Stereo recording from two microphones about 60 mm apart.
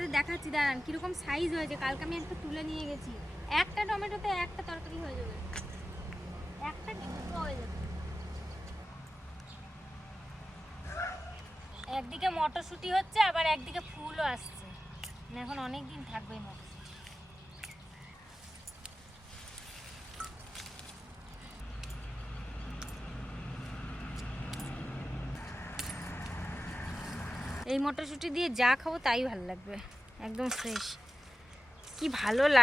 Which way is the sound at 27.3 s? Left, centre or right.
Centre.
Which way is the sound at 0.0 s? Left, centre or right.
Centre.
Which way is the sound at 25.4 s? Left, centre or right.
Left.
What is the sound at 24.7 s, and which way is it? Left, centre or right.
Keys jangling, centre.